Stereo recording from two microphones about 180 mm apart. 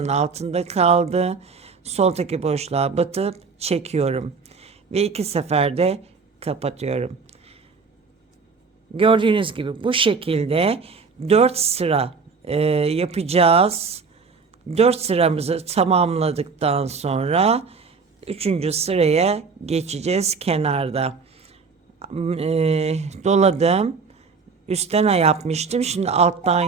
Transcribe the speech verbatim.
altında kaldı. Soldaki boşluğa batıp çekiyorum ve iki seferde kapatıyorum. Gördüğünüz gibi bu şekilde dört sıra e, yapacağız. dört sıramızı tamamladıktan sonra üçüncü sıraya geçeceğiz e, doladım. Üstten yapmıştım. Şimdi alttan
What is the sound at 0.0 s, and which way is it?
Speech, 35° right (ahead or behind).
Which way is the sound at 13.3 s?
35° right (ahead or behind).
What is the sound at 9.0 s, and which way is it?
Speech, 30° right (ahead or behind).